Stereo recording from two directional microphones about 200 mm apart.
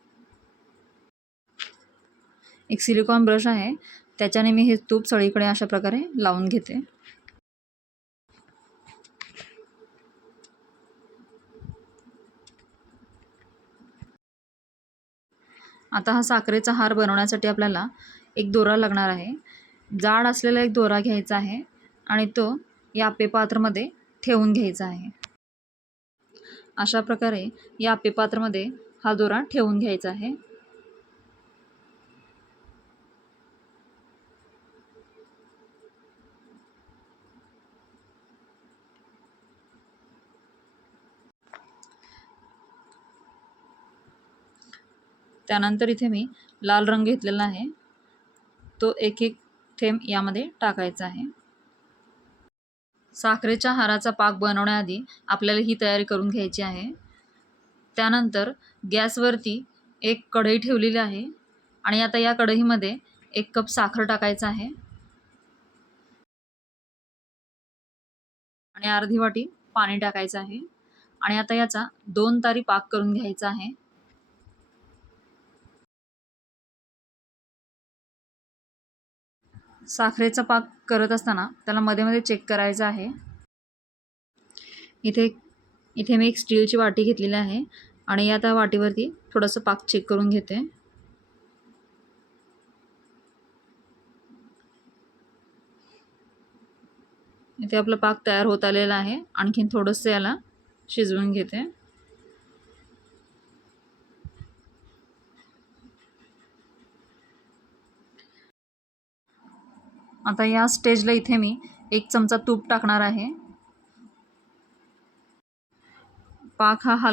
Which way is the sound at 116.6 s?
10° right (ahead or behind).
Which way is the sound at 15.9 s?
15° right (ahead or behind).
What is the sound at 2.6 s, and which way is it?
A woman's voice, 15° right (ahead or behind).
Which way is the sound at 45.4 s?
5° right (ahead or behind).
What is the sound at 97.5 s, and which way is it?
A woman's voice, 10° right (ahead or behind).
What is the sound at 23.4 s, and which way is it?
A woman's voice, 15° right (ahead or behind).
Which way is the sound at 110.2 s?
15° right (ahead or behind).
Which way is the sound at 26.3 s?
5° right (ahead or behind).